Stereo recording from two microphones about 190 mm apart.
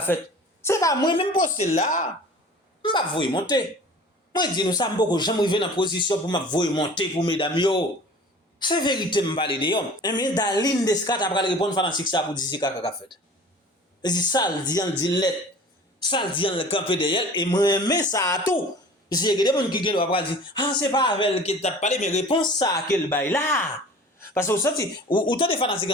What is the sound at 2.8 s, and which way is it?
A woman's voice, 25° left (ahead or behind).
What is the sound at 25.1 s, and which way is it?
Speech, 25° left (ahead or behind).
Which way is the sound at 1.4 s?
40° left (ahead or behind).